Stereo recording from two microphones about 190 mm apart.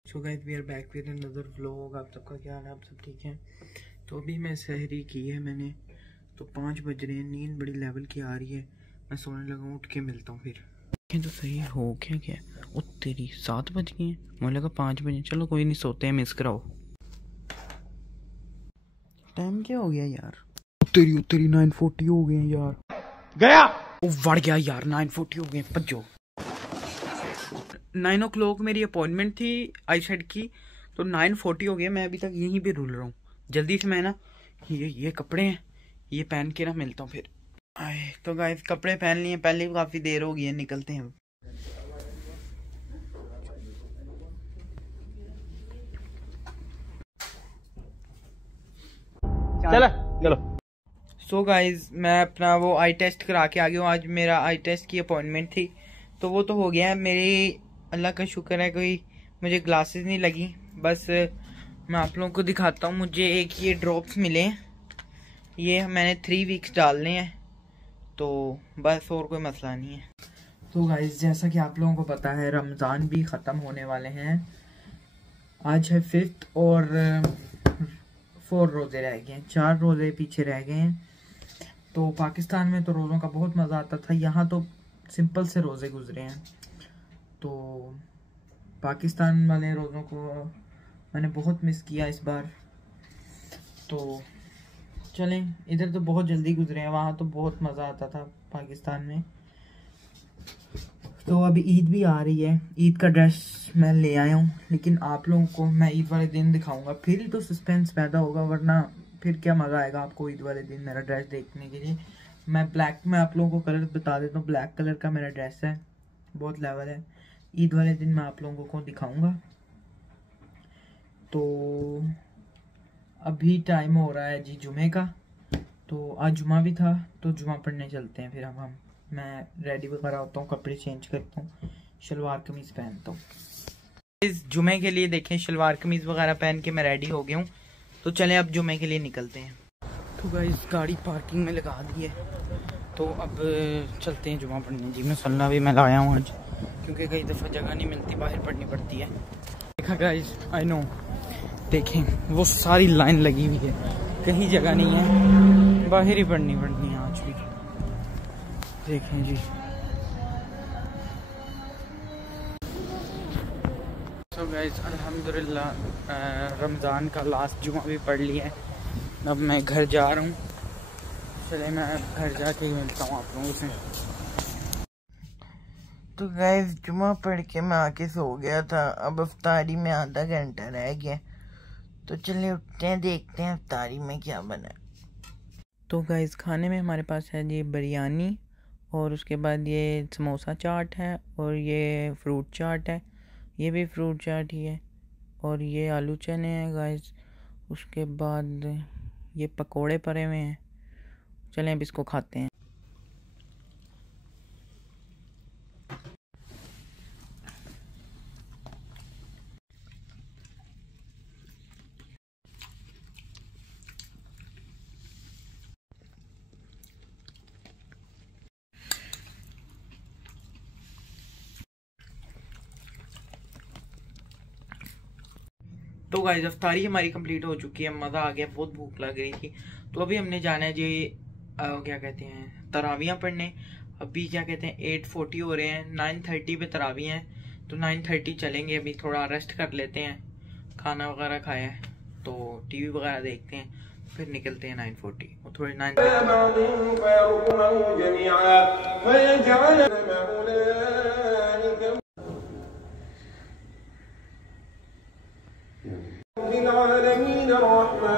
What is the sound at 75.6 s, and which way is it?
Speech, centre (ahead or behind).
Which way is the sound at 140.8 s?
5° right (ahead or behind).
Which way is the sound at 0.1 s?
Centre (ahead or behind).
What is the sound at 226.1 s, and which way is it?
Speech, 10° right (ahead or behind).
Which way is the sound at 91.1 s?
Centre (ahead or behind).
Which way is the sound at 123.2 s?
5° right (ahead or behind).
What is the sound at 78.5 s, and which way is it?
Speech, centre (ahead or behind).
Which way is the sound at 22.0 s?
15° right (ahead or behind).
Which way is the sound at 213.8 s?
50° right (ahead or behind).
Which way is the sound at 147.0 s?
15° right (ahead or behind).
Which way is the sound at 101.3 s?
Centre (ahead or behind).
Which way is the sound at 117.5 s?
Centre (ahead or behind).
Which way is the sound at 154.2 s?
10° right (ahead or behind).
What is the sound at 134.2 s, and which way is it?
Speech, 5° right (ahead or behind).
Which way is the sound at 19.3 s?
10° left (ahead or behind).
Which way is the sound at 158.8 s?
10° left (ahead or behind).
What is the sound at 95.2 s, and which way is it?
Speech, centre (ahead or behind).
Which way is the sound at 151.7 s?
5° left (ahead or behind).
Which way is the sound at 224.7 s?
5° right (ahead or behind).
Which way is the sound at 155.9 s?
10° right (ahead or behind).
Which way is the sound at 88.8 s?
Centre (ahead or behind).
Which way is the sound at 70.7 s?
Centre (ahead or behind).